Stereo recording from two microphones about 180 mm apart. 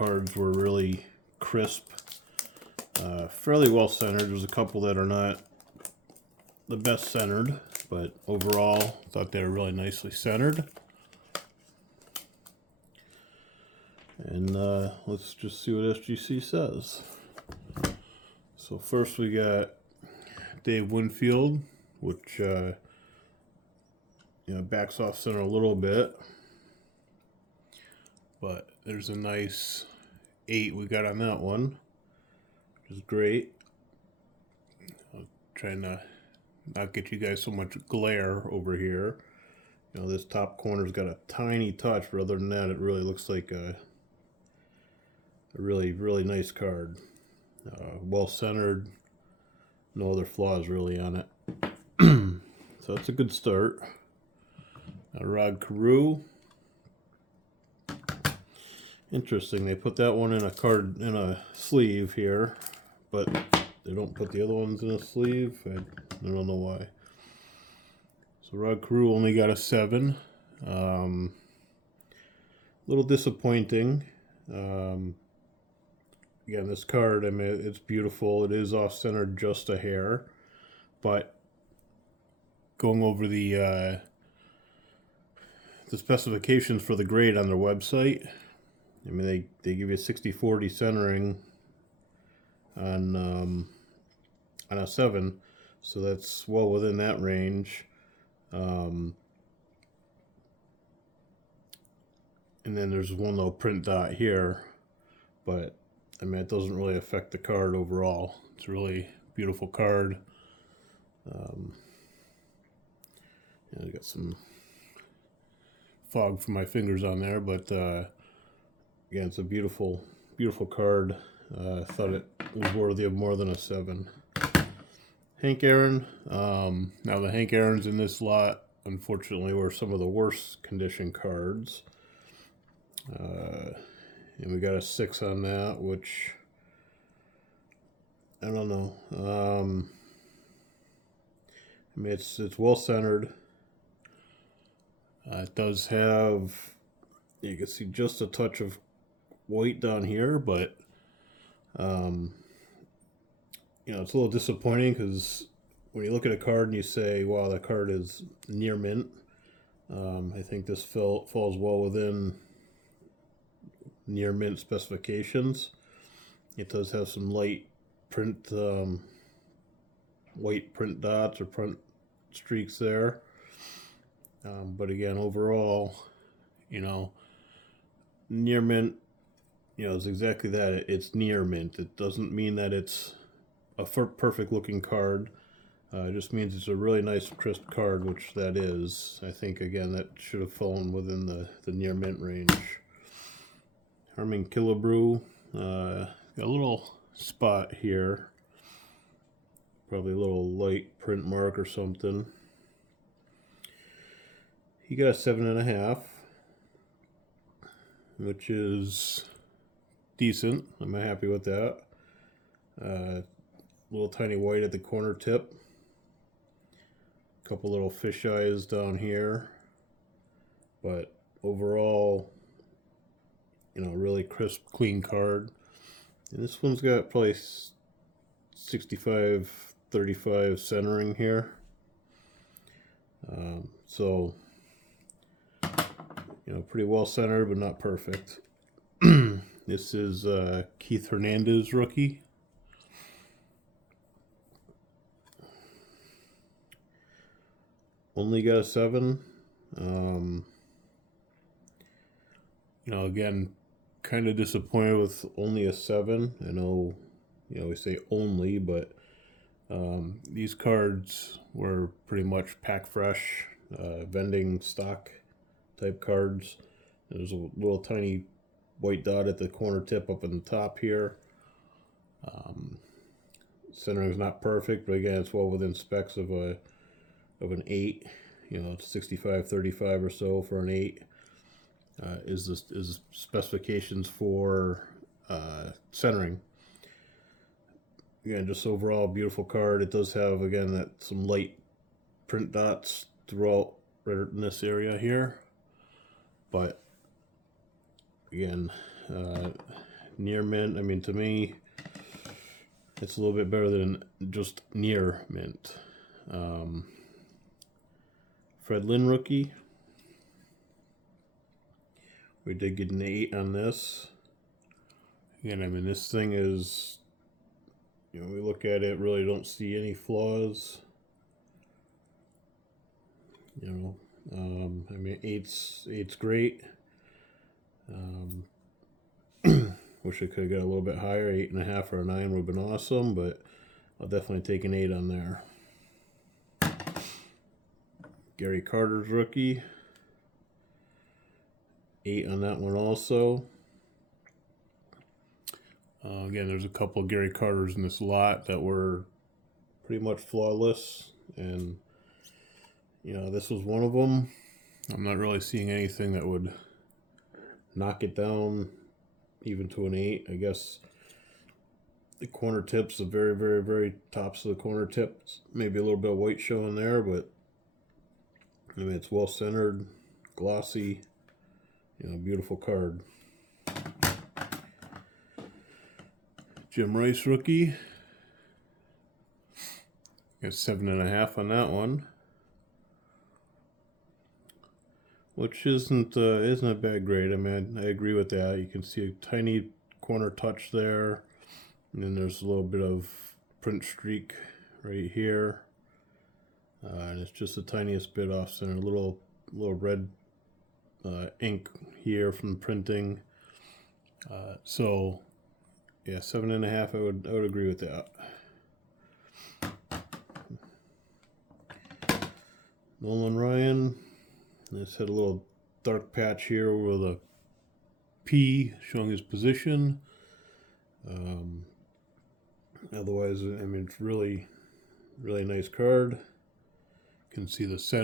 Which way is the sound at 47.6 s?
45° right (ahead or behind).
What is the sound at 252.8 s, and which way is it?
Speech, 55° right (ahead or behind).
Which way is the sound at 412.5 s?
45° right (ahead or behind).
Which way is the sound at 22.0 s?
55° right (ahead or behind).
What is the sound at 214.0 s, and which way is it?
Speech, 45° right (ahead or behind).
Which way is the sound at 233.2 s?
45° right (ahead or behind).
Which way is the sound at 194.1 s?
40° right (ahead or behind).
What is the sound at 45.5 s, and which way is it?
Speech, 45° right (ahead or behind).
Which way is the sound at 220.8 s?
40° right (ahead or behind).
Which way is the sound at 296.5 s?
50° right (ahead or behind).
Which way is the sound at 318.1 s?
40° right (ahead or behind).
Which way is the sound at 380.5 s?
55° right (ahead or behind).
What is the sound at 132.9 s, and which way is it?
Speech, 45° right (ahead or behind).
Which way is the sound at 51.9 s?
35° right (ahead or behind).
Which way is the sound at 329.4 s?
45° right (ahead or behind).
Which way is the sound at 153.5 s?
45° right (ahead or behind).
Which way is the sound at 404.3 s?
60° right (ahead or behind).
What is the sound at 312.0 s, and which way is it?
Speech, 45° right (ahead or behind).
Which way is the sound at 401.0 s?
50° right (ahead or behind).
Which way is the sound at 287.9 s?
45° right (ahead or behind).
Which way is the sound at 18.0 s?
55° right (ahead or behind).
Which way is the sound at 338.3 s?
50° right (ahead or behind).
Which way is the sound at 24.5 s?
50° right (ahead or behind).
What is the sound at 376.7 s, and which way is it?
Speech, 55° right (ahead or behind).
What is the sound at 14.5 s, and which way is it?
Speech, 40° right (ahead or behind).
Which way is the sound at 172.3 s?
45° right (ahead or behind).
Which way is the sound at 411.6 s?
Centre (ahead or behind).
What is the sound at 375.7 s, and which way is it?
Mechanisms, 45° right (ahead or behind).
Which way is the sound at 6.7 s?
45° right (ahead or behind).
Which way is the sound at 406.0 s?
55° right (ahead or behind).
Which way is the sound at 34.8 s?
55° right (ahead or behind).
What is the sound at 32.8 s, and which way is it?
Speech, 45° right (ahead or behind).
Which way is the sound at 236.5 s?
40° right (ahead or behind).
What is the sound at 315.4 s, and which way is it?
Speech, 55° right (ahead or behind).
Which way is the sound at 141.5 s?
45° right (ahead or behind).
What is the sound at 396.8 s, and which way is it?
Speech, 50° right (ahead or behind).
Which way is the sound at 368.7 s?
45° right (ahead or behind).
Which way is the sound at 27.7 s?
55° right (ahead or behind).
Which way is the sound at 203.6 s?
40° right (ahead or behind).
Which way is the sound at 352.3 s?
40° right (ahead or behind).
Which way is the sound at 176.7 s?
55° right (ahead or behind).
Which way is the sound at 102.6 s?
50° right (ahead or behind).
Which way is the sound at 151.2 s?
55° right (ahead or behind).